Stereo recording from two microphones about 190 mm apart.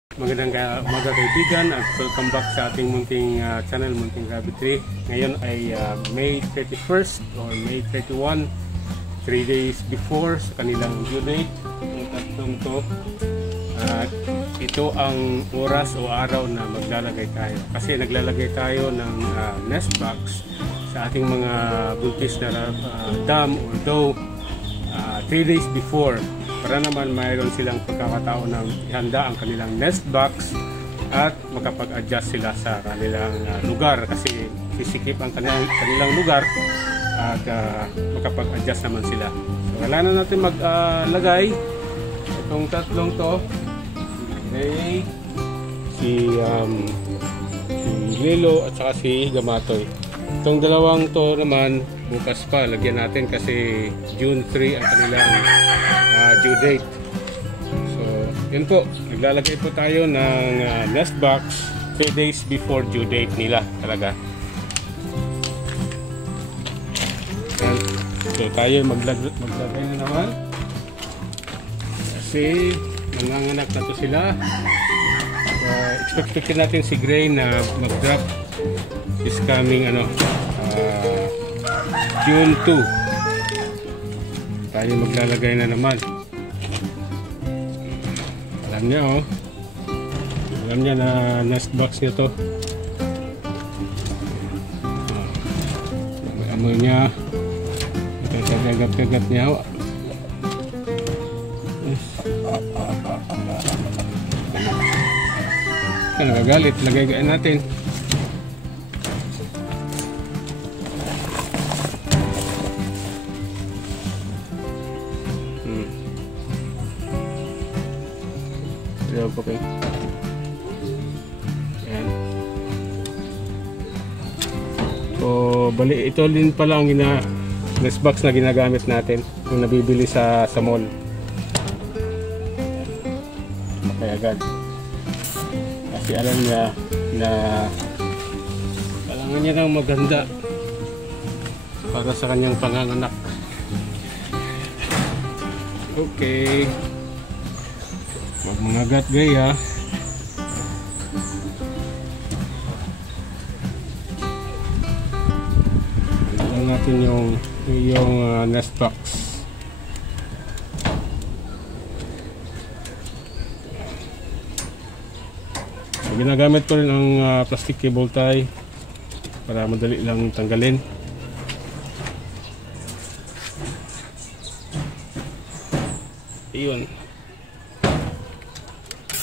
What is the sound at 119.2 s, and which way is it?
Speech, centre (ahead or behind).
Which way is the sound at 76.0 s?
55° right (ahead or behind).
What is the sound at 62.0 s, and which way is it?
Speech, 15° right (ahead or behind).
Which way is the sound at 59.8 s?
55° right (ahead or behind).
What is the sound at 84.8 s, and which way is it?
Speech, 55° right (ahead or behind).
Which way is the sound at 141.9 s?
20° right (ahead or behind).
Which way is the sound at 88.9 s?
60° right (ahead or behind).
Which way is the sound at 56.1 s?
60° right (ahead or behind).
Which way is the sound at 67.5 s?
50° left (ahead or behind).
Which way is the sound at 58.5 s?
65° right (ahead or behind).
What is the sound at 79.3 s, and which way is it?
Speech, 70° right (ahead or behind).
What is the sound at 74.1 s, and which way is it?
Speech, 70° right (ahead or behind).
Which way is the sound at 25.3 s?
15° right (ahead or behind).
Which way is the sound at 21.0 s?
15° right (ahead or behind).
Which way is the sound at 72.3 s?
55° right (ahead or behind).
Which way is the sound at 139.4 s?
40° right (ahead or behind).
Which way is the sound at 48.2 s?
40° right (ahead or behind).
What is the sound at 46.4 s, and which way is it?
Speech, 40° right (ahead or behind).